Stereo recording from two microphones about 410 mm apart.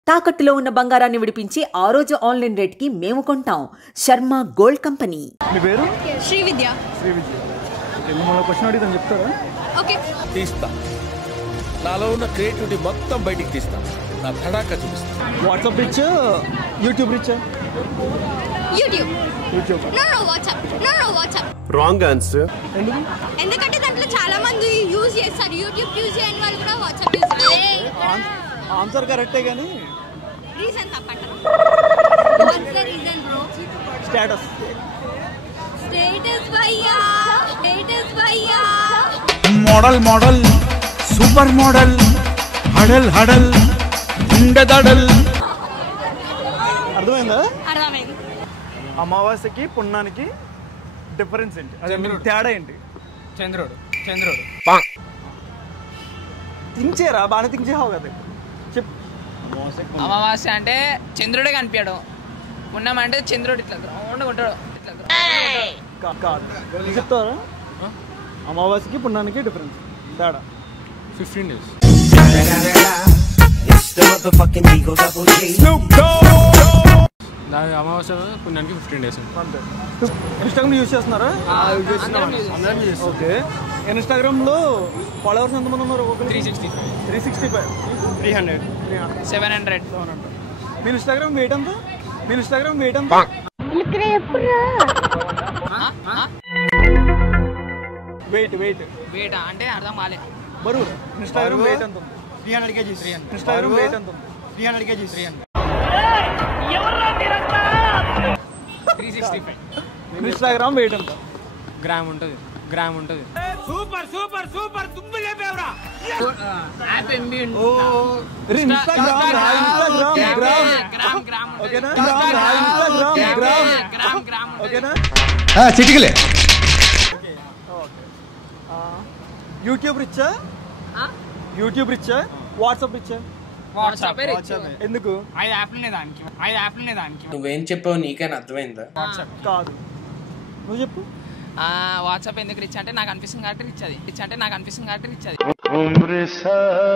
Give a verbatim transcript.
తాకట్టులో ఉన్న బంగారాన్ని విడిపించి ఆ రోజు ఆన్లైన్ రేట్ కి మేము కొంటాం. Sharma gold company. మీ పేరు? శ్రీవిద్య. శ్రీవిద్య. ఓకే, మిమ్మల్ని క్వశ్చన్ అడిగితే చెప్తారా? ఓకే. తీస్తా. నాలో ఉన్న క్రియేటివిటీ మొత్తం బయటికి తీస్తా. నా తడాకా చూపిస్తా. WhatsApp rich, YouTube rich? YouTube. YouTube. No no WhatsApp. No no WhatsApp. Wrong answer. ఎందుకు? ఎందుకంటే దాంట్లో చాలా మంది యూజ్ చేస్తారు. యూట్యూబ్ యూజ్ చేయని వాళ్ళు కూడా వాట్సాప్ యూజ్ చేస్తారు. ఆన్సర్ కరెక్టే కానీ reason తప్పంటారు. What's the reason bro? Status. Status భయ్యా, స్టేటస్ భయ్యా. Model model, super model, హడల్ హడల్, గుండెదడల్. అర్థమైందా? అర్థమైంది. అమావాస్యకి పున్నానికి డిఫరెన్స్ ఏంటి? అదే తేడా ఏంటి? చంద్రుడు. చంద్రుడు. తించేరా బాగానే తించేహావు కదా. చెప్పు. అమావాస్య అంటే చంద్రుడే కనిపించడం, పున్నం అంటే చంద్రుడు ఇట్లా గ్రౌండ్ ఉంటాడు. చెప్తారా? అమావాస్యకి పున్నానికి డిఫరెన్స్ తేడా ఫిఫ్టీన్ డేస్. అమావాస్య పుణ్యానికి ఫిఫ్టీన్ డేస్ అంతే. ఇన్స్టాగ్రామ్ యూజ్ చేస్తున్నారా? ఓకే. ఇన్స్టాగ్రామ్లో ఫాలోవర్స్ ఎంతమంది ఉన్నారు? Three sixty five three sixty five three hundred seven hundred seven hundred మీ ఇన్స్టాగ్రామ్ వెయిట్ ఎంత? మీ ఇన్స్టాగ్రామ్ వెయిట్ ఎంత? వెయిట్ వెయిట్ వెయిట్ అంటే అర్థం కాలే. బరువు ఇన్స్టాగ్రామ్ వెయిట్ ఎంత? Three hundred kgs. Instagram wait ఎంత? Three hundred kgs. Three hundred three sixty five Instagram wait ఎంత? Gram ఉంటుంది. గ్రామ్ ఉంటుంది. Super super super తుమ్ములే బేవరా. App MB Instagram Instagram gram gram ఓకేనా? ఇన్స్టాగ్రామ్ గ్రామ్ గ్రామ్ గ్రామ్ ఓకేనా? ఆ చిటికలే. Okay okay. ఆ YouTube rich? ఆ YouTube rich? WhatsApp rich? WhatsApp rich. ఎందుకు? ఐదు యాప్లనే దానికి. ఐదు యాప్లనే దానికి. నువ్వేం చెప్పావు నీకైనా అర్థమైందా? వాట్సాప్ కాదు, నువ్వు చెప్పు. వాట్సాప్ ఎందుకు రిచ్ అంటే నాకు అనిపిస్తుంది కాబట్టి రిచ్ అది. రిచ్ అంటే నాకు అనిపిస్తుంది కాబట్టి రిచ్ అది.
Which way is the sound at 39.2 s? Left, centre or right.
Centre.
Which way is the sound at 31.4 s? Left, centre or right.
Centre.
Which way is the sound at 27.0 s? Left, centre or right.
Centre.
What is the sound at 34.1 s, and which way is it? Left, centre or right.
Speech, centre.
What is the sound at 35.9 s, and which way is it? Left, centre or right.
Speech, left.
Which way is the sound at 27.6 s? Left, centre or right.
Left.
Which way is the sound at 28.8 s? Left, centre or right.
Centre.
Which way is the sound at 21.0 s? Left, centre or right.
Left.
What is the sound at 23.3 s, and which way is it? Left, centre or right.
Speech, left.